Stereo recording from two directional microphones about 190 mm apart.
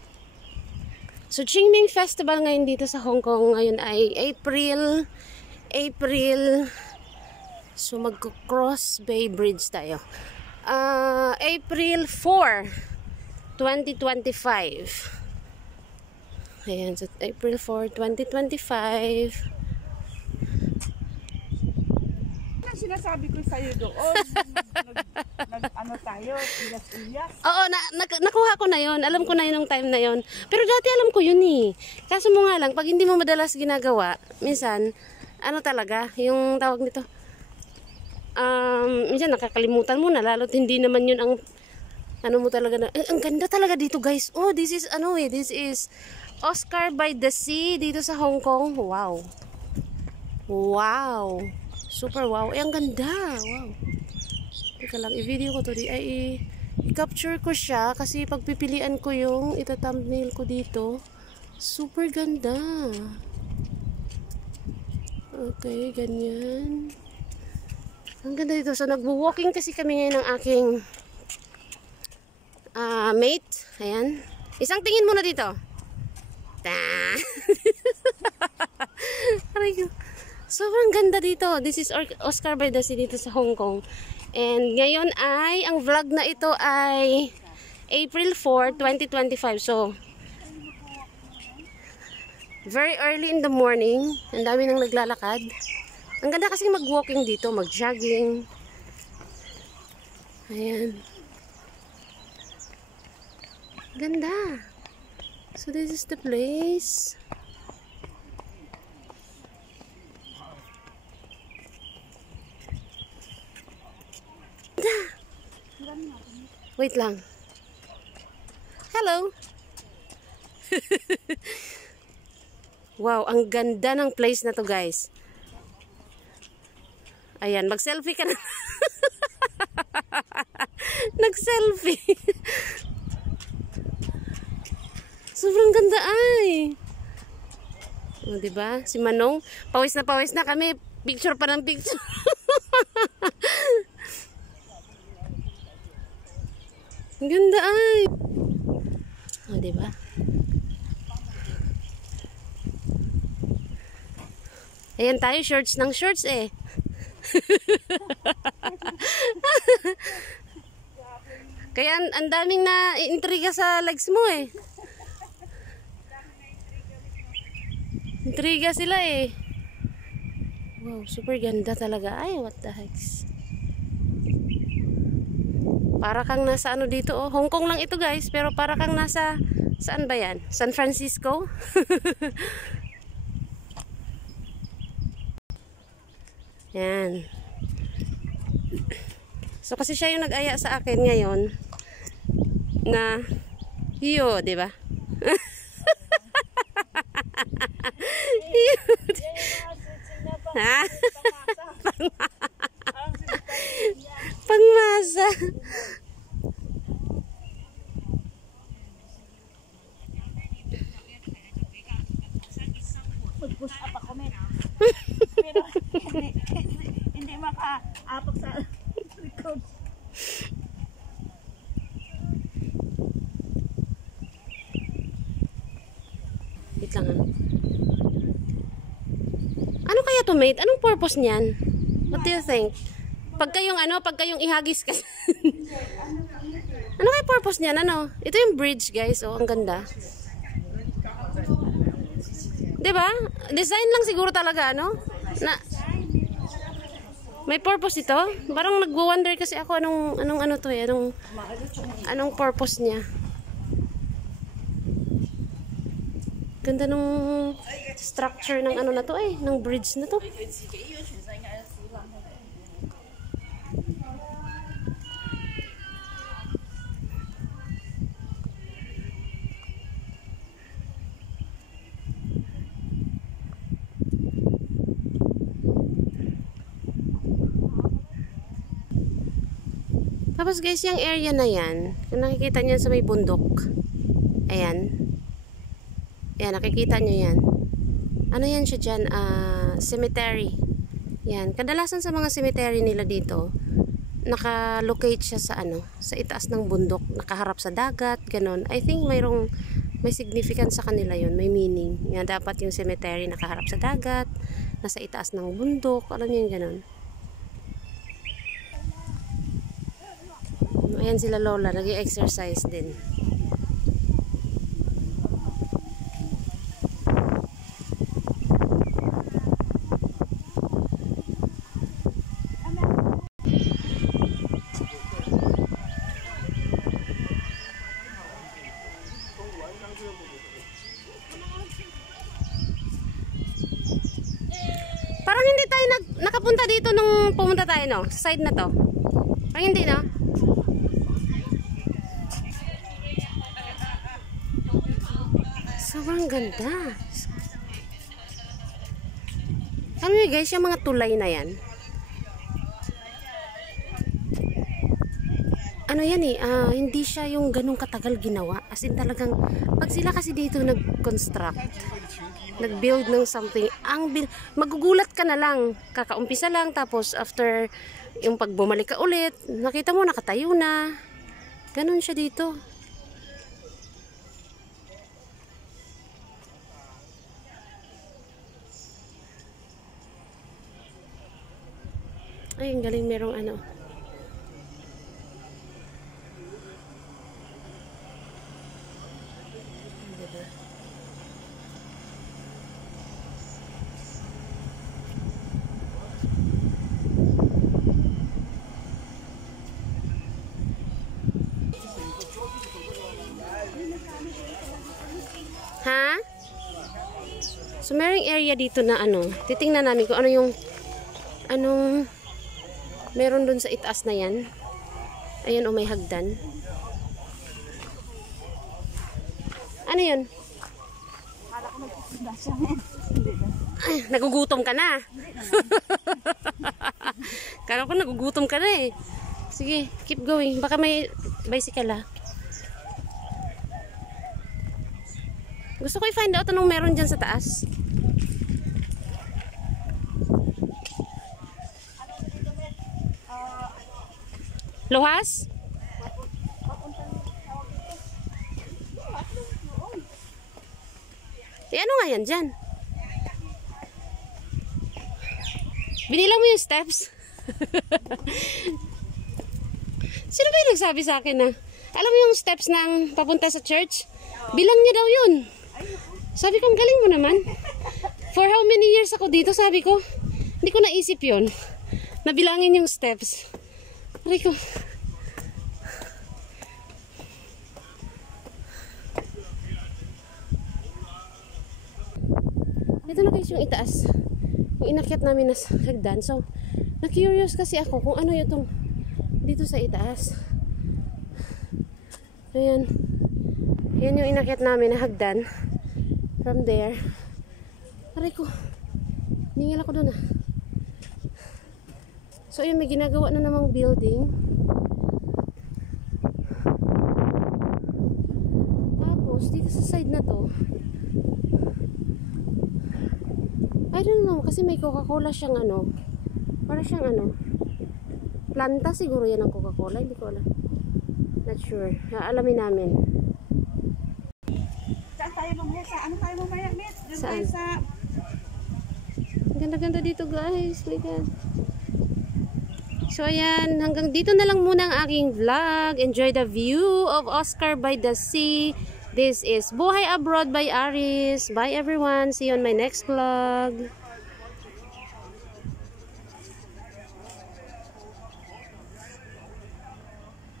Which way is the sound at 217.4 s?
10° left (ahead or behind).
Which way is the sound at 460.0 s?
40° left (ahead or behind).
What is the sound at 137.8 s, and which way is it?
Speech, centre (ahead or behind).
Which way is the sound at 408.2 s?
25° left (ahead or behind).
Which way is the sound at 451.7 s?
5° left (ahead or behind).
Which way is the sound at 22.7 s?
45° right (ahead or behind).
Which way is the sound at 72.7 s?
5° left (ahead or behind).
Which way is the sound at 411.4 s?
10° left (ahead or behind).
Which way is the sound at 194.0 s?
10° left (ahead or behind).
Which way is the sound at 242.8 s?
30° left (ahead or behind).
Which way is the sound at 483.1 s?
20° left (ahead or behind).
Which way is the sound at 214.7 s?
5° left (ahead or behind).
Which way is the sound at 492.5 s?
25° left (ahead or behind).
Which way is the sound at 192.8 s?
10° left (ahead or behind).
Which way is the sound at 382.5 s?
10° left (ahead or behind).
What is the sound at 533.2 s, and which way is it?
Speech, 5° left (ahead or behind).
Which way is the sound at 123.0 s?
Centre (ahead or behind).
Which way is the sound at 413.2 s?
Centre (ahead or behind).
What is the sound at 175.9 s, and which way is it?
Speech, 10° left (ahead or behind).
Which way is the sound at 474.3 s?
50° left (ahead or behind).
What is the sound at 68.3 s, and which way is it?
Speech, 5° left (ahead or behind).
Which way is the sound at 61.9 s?
15° right (ahead or behind).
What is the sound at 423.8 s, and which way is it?
Speech, 15° left (ahead or behind).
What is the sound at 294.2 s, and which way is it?
A woman's voice, centre (ahead or behind).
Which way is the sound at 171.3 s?
5° left (ahead or behind).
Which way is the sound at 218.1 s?
10° left (ahead or behind).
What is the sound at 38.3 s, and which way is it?
A woman's voice, 25° left (ahead or behind).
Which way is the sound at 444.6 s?
30° left (ahead or behind).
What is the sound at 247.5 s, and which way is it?
Speech, 30° left (ahead or behind).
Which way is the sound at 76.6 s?
Centre (ahead or behind).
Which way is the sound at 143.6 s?
10° left (ahead or behind).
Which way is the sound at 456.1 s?
35° left (ahead or behind).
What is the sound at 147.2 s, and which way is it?
Speech, centre (ahead or behind).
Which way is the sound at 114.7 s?
10° left (ahead or behind).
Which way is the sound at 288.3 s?
Centre (ahead or behind).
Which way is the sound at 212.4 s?
50° left (ahead or behind).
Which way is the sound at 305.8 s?
Centre (ahead or behind).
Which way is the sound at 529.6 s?
Centre (ahead or behind).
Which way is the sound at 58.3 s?
20° right (ahead or behind).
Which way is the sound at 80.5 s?
5° left (ahead or behind).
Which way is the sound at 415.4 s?
15° left (ahead or behind).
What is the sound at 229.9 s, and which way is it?
Speech, 25° left (ahead or behind).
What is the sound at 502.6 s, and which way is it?
A woman's voice, 30° left (ahead or behind).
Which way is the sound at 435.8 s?
5° left (ahead or behind).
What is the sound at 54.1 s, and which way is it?
Bird, 15° left (ahead or behind).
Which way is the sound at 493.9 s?
15° left (ahead or behind).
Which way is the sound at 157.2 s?
30° left (ahead or behind).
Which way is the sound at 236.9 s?
10° left (ahead or behind).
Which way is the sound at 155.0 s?
20° left (ahead or behind).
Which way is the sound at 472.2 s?
35° left (ahead or behind).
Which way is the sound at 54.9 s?
5° right (ahead or behind).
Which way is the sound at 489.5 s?
10° left (ahead or behind).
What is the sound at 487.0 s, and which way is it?
A woman's voice, 25° left (ahead or behind).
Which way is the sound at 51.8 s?
15° left (ahead or behind).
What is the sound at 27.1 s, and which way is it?
A woman's voice, 20° left (ahead or behind).